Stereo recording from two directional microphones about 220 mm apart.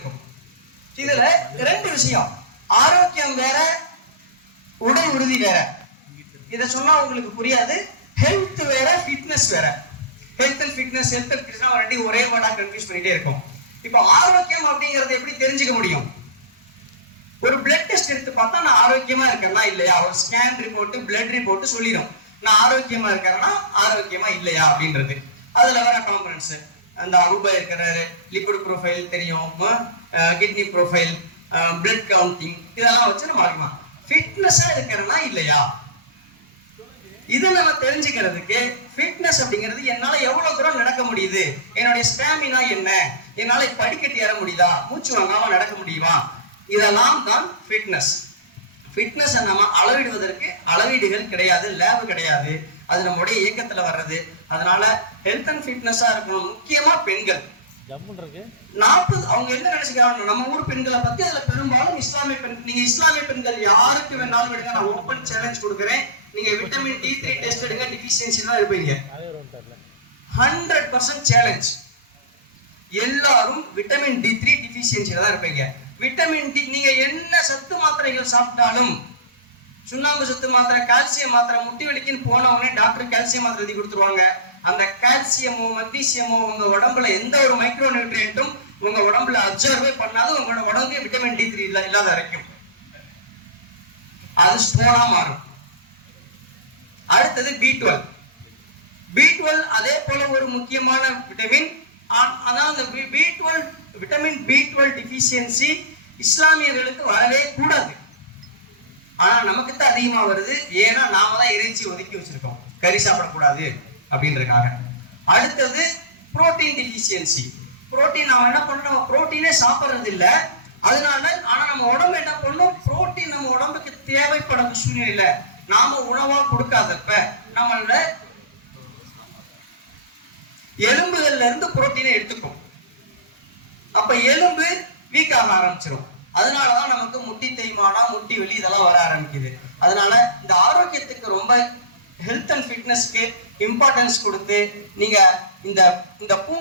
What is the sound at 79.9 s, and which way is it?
A man's voice, 55° left (ahead or behind).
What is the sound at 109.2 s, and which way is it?
A man's voice, 55° left (ahead or behind).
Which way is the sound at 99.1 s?
55° left (ahead or behind).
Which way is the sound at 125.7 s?
55° left (ahead or behind).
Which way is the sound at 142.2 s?
60° left (ahead or behind).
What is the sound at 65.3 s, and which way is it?
A man's voice, 55° left (ahead or behind).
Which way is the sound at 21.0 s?
55° left (ahead or behind).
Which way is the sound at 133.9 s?
55° left (ahead or behind).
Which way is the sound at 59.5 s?
55° left (ahead or behind).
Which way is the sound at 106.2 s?
55° left (ahead or behind).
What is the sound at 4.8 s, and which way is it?
A man's voice, 40° left (ahead or behind).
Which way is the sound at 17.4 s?
55° left (ahead or behind).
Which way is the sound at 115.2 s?
55° left (ahead or behind).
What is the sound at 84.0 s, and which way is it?
A man's voice, 55° left (ahead or behind).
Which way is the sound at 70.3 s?
55° left (ahead or behind).